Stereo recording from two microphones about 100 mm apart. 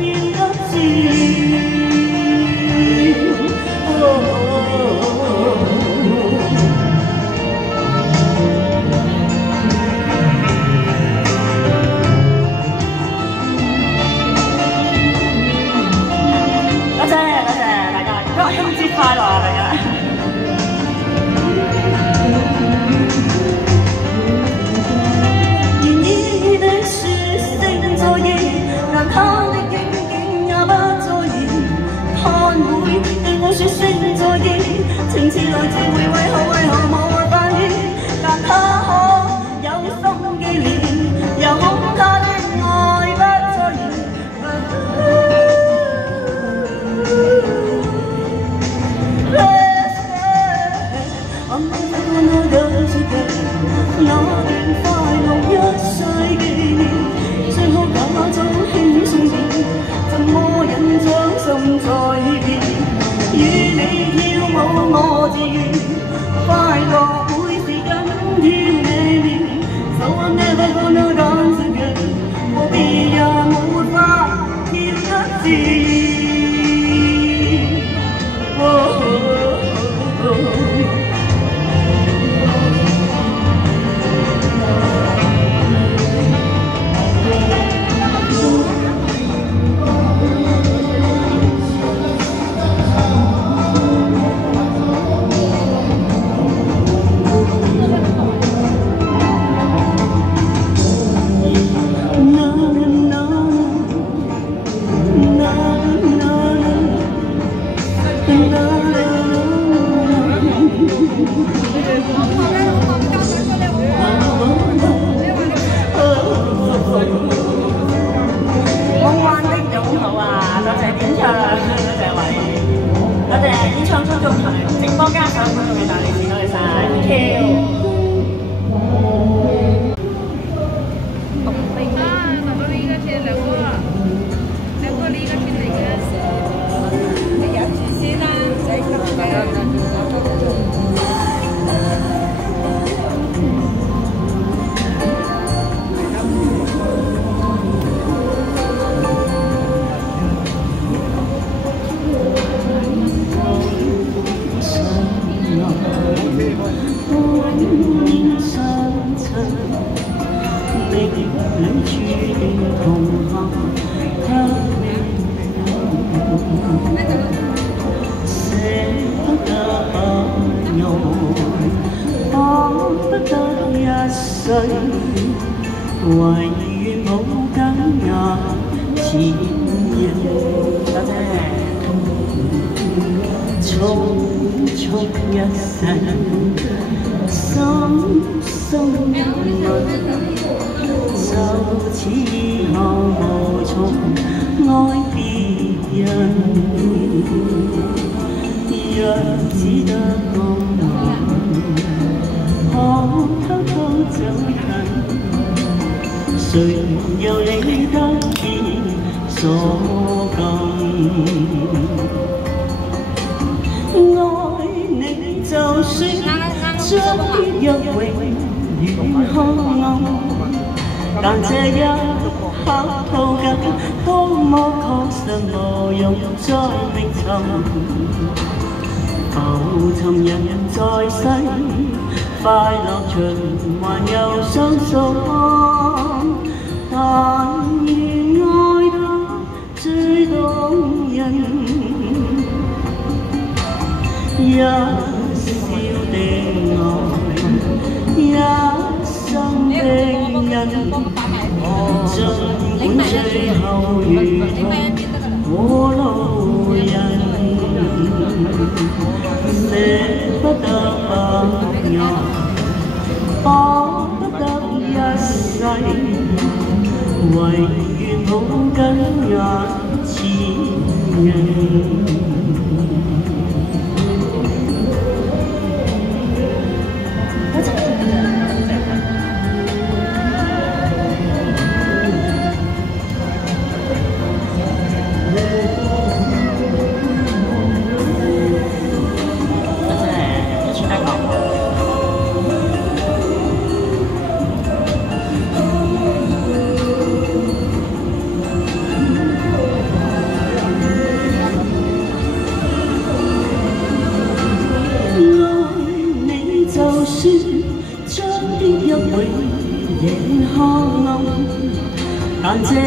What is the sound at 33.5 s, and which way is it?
Music, 20° right (ahead or behind).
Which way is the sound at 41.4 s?
25° right (ahead or behind).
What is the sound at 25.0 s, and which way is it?
Music, 25° right (ahead or behind).